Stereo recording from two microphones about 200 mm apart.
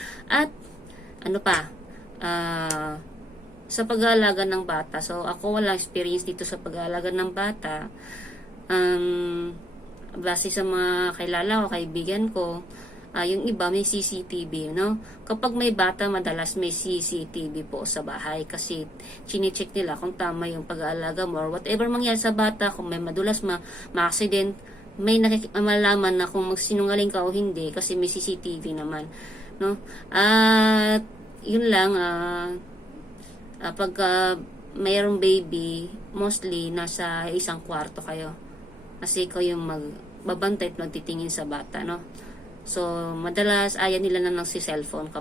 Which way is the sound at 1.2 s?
5° left (ahead or behind).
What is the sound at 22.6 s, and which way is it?
A woman's voice, 5° left (ahead or behind).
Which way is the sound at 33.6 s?
5° left (ahead or behind).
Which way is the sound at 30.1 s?
5° left (ahead or behind).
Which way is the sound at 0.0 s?
Centre (ahead or behind).